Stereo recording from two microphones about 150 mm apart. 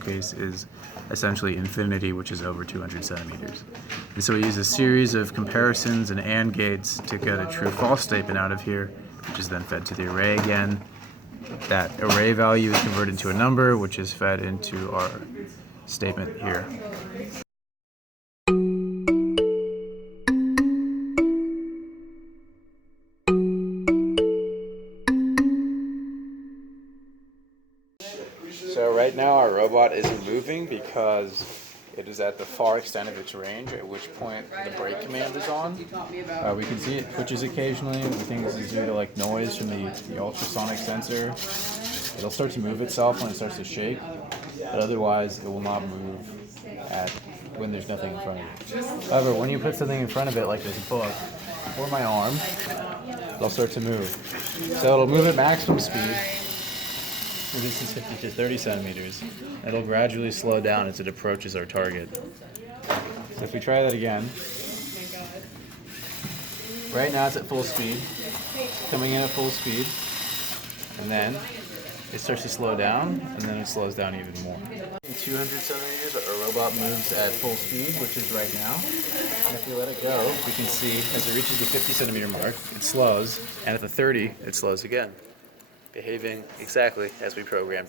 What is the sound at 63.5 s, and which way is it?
Speech, 50° right (ahead or behind).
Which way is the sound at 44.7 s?
45° right (ahead or behind).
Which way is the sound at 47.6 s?
40° right (ahead or behind).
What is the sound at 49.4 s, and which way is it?
Speech, 20° right (ahead or behind).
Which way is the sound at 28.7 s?
40° right (ahead or behind).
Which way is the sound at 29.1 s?
60° right (ahead or behind).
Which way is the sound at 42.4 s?
45° right (ahead or behind).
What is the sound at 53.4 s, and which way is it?
Speech, 40° right (ahead or behind).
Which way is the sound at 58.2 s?
50° right (ahead or behind).